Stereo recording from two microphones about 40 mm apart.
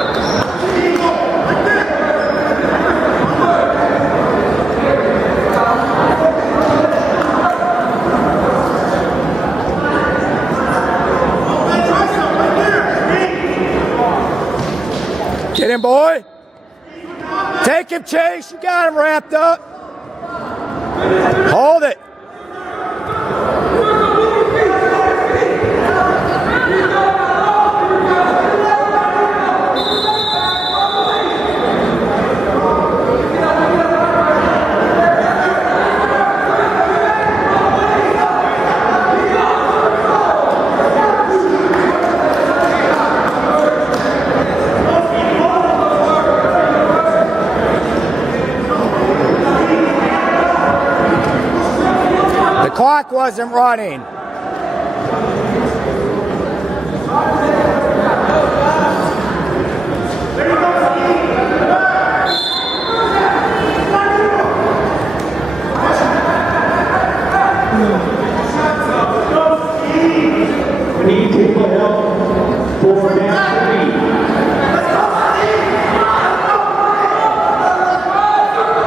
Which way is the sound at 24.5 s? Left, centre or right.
Centre.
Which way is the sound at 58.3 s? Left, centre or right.
Centre.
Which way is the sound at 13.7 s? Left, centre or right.
Centre.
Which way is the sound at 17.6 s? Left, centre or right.
Centre.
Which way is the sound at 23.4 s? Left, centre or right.
Centre.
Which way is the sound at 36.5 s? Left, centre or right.
Centre.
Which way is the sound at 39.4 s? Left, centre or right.
Centre.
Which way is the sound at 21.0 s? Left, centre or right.
Centre.